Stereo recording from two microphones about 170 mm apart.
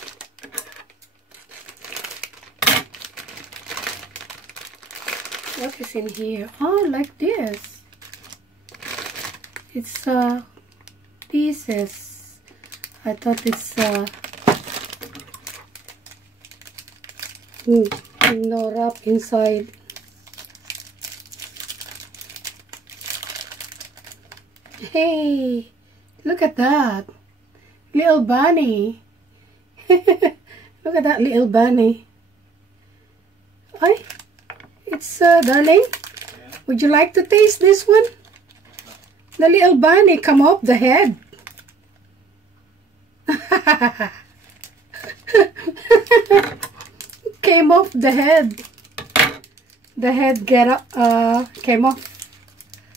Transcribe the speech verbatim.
What is in here? Oh, like this. It's uh, pieces. I thought it's uh, no wrap inside. Hey, look at that. Little bunny. Look at that little bunny. Hi. It's, uh, darling, yeah. Would you like to taste this one? The little bunny come off the head. Came off the head. The head get up, uh, came off.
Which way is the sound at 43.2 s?
15° right (ahead or behind).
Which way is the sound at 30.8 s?
15° right (ahead or behind).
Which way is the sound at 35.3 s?
15° right (ahead or behind).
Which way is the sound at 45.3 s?
15° right (ahead or behind).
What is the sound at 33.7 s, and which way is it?
Speech, 20° right (ahead or behind).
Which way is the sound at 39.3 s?
15° right (ahead or behind).